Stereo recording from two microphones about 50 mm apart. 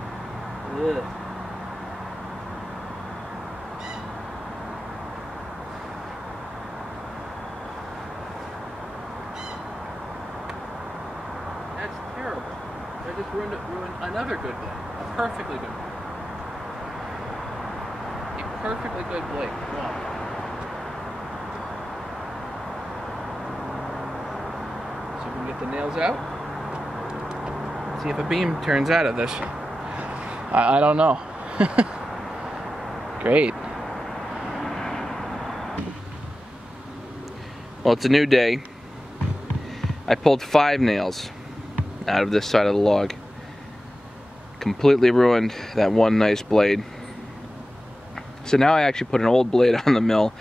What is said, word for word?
Ugh. That's terrible. I just ruined, ruined another good blade. A perfectly good blade. A perfectly good blade. Wow. So we can get the nails out. See if a beam turns out of this. I, I don't know. Great. Well, it's a new day. I pulled five nails out of this side of the log. Completely ruined that one nice blade. So now I actually put an old blade on the mill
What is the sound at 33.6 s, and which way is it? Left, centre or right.
Vehicle, centre.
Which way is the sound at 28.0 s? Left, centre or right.
Centre.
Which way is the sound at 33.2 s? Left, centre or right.
Right.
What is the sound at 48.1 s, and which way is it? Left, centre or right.
Speech, centre.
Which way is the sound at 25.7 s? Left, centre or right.
Centre.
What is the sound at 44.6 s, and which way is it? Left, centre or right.
Speech, centre.